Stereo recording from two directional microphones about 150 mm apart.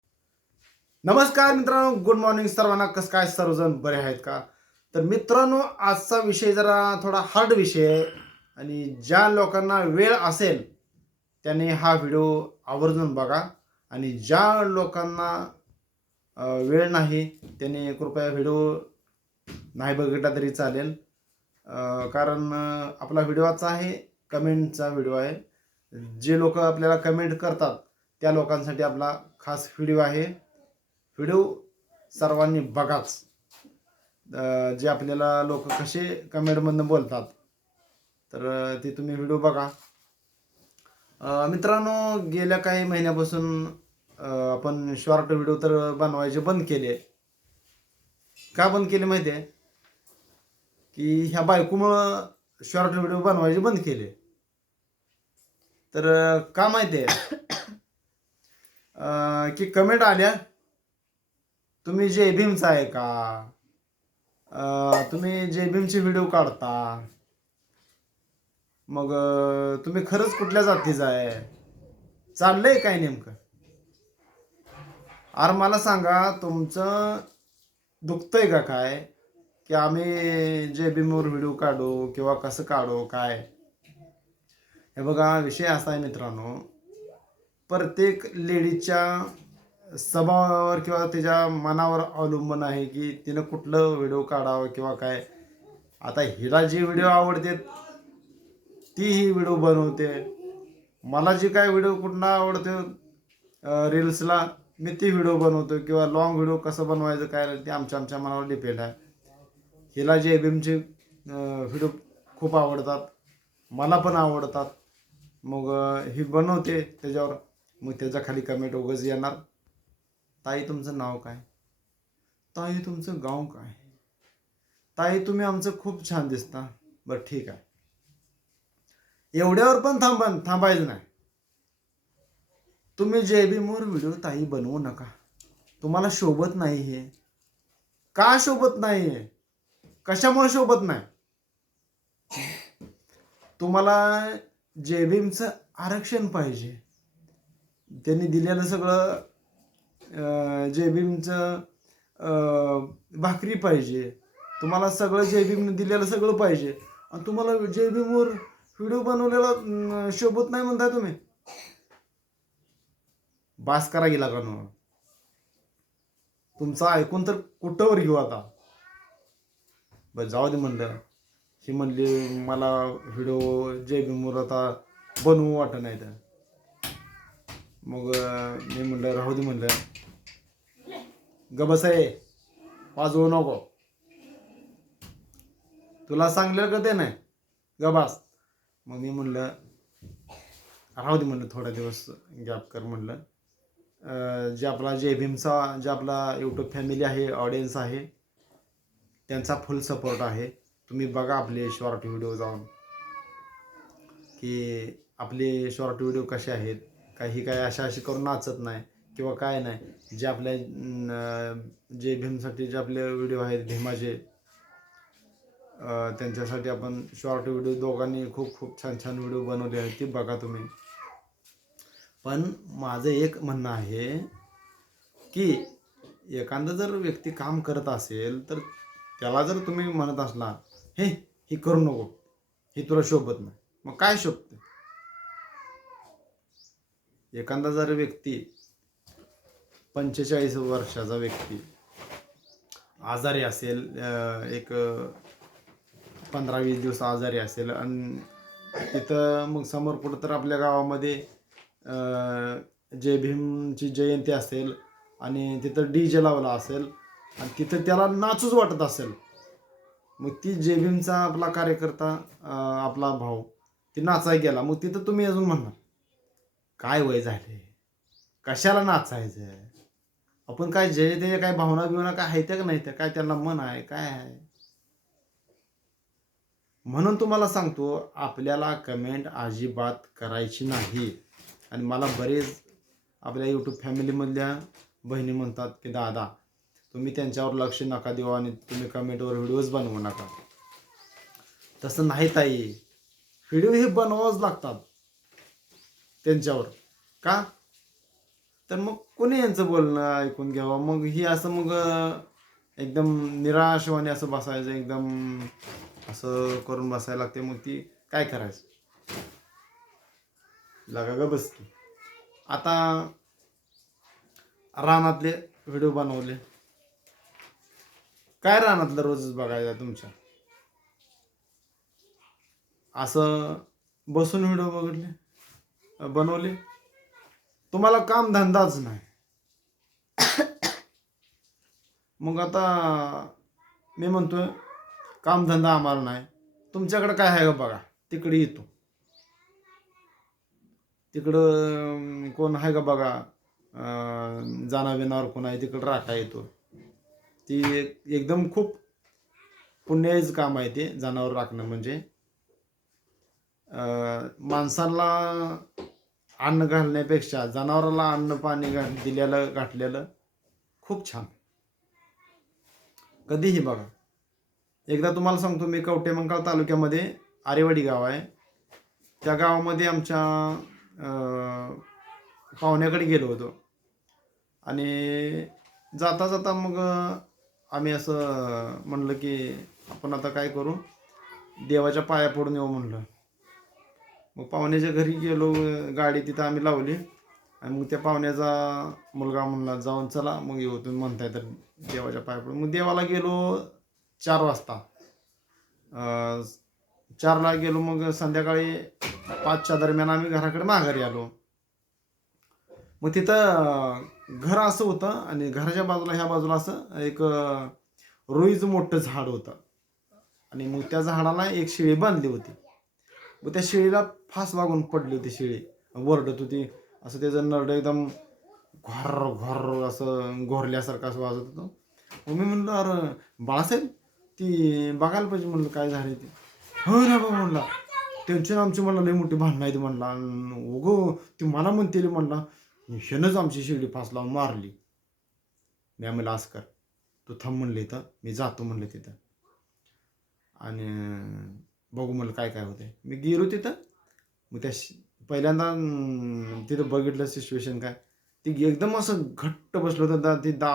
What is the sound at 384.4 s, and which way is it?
Speech, 25° right (ahead or behind).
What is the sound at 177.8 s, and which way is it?
Speech, 25° right (ahead or behind).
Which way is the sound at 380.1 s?
25° right (ahead or behind).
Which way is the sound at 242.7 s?
25° right (ahead or behind).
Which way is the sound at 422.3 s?
25° right (ahead or behind).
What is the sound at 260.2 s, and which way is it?
Speech, 25° right (ahead or behind).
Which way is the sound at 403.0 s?
25° right (ahead or behind).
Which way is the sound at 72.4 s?
25° right (ahead or behind).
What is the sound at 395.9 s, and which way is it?
Speech, 25° right (ahead or behind).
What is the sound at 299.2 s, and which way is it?
Speech, 25° right (ahead or behind).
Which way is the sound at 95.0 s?
25° right (ahead or behind).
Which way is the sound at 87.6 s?
25° right (ahead or behind).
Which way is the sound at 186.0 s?
20° right (ahead or behind).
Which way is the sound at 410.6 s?
25° right (ahead or behind).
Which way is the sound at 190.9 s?
20° right (ahead or behind).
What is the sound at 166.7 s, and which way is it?
Speech, 25° right (ahead or behind).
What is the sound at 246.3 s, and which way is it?
Speech, 25° right (ahead or behind).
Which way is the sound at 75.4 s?
20° right (ahead or behind).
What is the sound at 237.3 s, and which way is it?
Speech, 25° right (ahead or behind).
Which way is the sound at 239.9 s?
25° right (ahead or behind).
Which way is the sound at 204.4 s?
25° right (ahead or behind).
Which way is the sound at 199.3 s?
25° right (ahead or behind).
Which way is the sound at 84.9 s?
25° right (ahead or behind).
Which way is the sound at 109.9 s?
25° right (ahead or behind).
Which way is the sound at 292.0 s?
25° right (ahead or behind).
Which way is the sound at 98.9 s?
25° right (ahead or behind).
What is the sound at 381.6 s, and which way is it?
Speech, 25° right (ahead or behind).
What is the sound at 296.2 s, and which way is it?
Speech, 25° right (ahead or behind).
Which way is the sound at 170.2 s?
25° right (ahead or behind).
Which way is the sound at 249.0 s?
25° right (ahead or behind).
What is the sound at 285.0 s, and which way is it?
Speech, 25° right (ahead or behind).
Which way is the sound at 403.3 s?
25° right (ahead or behind).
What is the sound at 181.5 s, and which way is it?
Speech, 25° right (ahead or behind).